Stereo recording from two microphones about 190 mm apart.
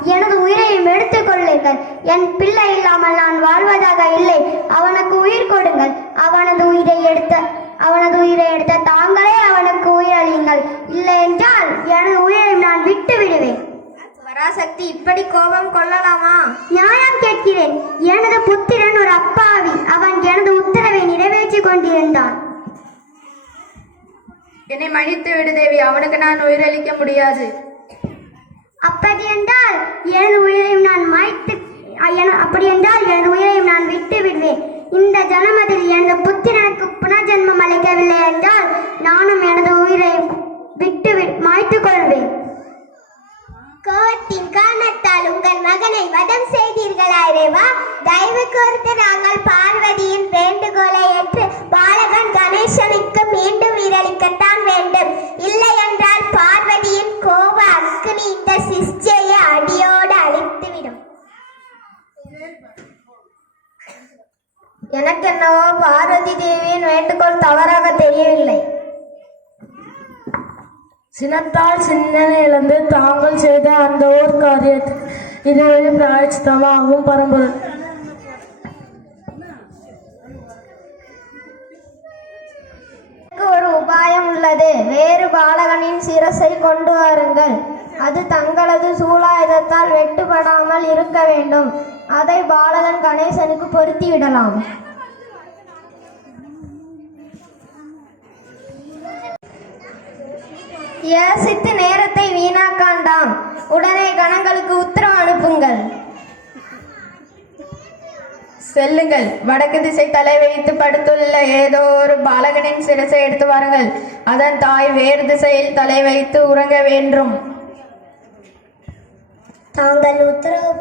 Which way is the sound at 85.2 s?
55° left (ahead or behind).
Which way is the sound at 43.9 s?
55° left (ahead or behind).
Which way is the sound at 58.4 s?
60° left (ahead or behind).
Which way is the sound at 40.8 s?
55° left (ahead or behind).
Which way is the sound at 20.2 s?
55° left (ahead or behind).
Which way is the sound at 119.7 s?
65° left (ahead or behind).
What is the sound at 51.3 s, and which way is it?
A woman's voice, 55° left (ahead or behind).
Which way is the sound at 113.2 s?
45° left (ahead or behind).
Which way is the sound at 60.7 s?
55° left (ahead or behind).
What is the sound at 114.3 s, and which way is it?
A woman's voice, 60° left (ahead or behind).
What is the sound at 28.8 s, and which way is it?
A child's voice, 55° left (ahead or behind).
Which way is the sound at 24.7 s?
55° left (ahead or behind).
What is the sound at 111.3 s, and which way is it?
Speech, 55° left (ahead or behind).